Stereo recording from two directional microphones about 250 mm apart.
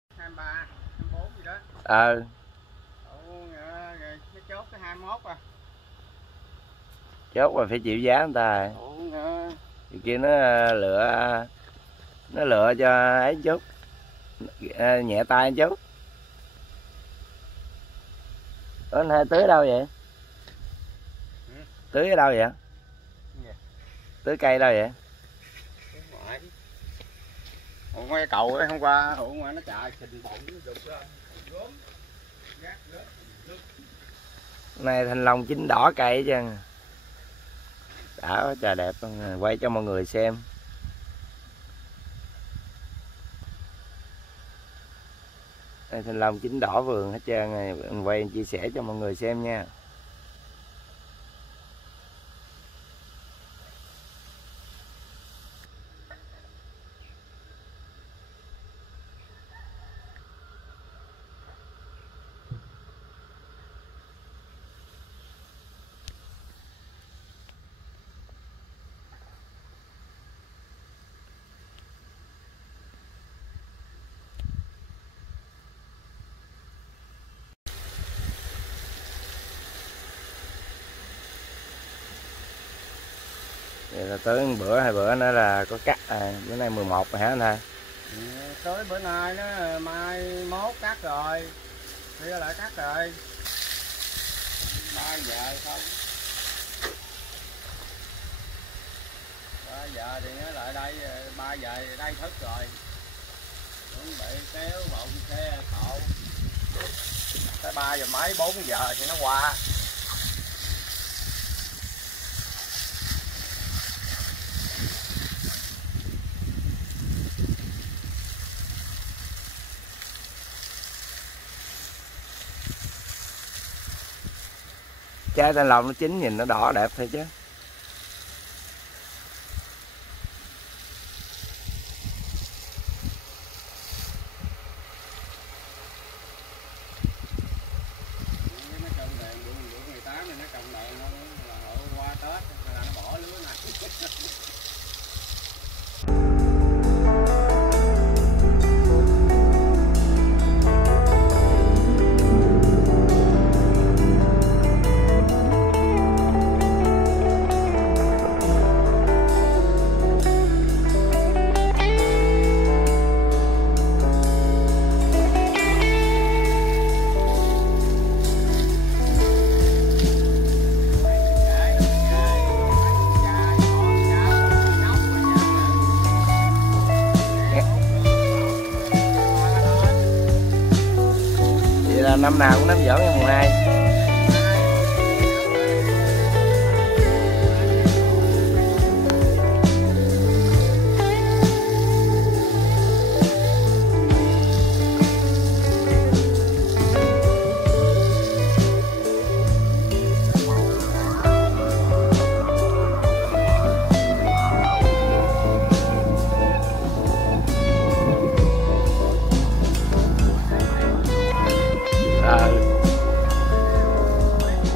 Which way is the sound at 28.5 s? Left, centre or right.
Centre.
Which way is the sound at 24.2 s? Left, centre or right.
Centre.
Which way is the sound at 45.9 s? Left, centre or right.
Centre.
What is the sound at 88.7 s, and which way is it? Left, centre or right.
Speech, centre.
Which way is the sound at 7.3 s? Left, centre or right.
Centre.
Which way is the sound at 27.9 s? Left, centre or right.
Left.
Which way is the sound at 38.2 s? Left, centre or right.
Centre.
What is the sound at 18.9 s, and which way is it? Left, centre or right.
Speech, centre.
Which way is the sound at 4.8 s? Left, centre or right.
Centre.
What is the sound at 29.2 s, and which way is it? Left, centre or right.
Speech, right.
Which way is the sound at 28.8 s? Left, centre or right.
Centre.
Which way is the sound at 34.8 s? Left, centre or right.
Centre.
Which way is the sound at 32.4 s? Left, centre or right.
Right.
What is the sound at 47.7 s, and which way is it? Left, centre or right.
Speech, centre.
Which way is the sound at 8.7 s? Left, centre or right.
Centre.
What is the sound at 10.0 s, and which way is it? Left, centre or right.
Speech, centre.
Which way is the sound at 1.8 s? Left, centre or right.
Centre.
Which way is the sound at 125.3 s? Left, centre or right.
Centre.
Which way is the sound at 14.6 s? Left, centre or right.
Centre.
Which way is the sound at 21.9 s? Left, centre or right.
Centre.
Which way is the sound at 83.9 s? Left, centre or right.
Centre.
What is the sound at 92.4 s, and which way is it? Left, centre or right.
Speech, centre.